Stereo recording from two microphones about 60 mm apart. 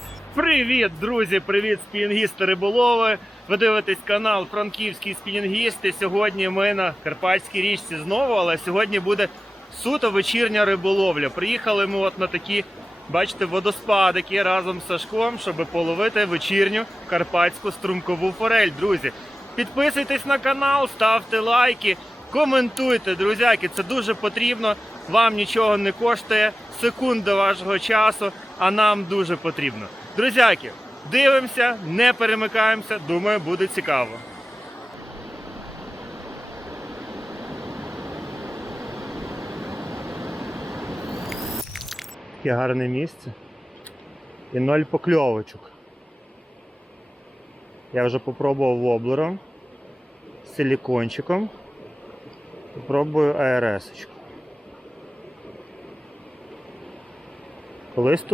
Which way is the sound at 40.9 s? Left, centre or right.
Right.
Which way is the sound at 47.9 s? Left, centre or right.
Centre.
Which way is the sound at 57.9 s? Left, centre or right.
Right.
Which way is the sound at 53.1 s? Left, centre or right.
Centre.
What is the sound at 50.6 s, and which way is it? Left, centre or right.
Speech, centre.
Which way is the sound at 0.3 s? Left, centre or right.
Centre.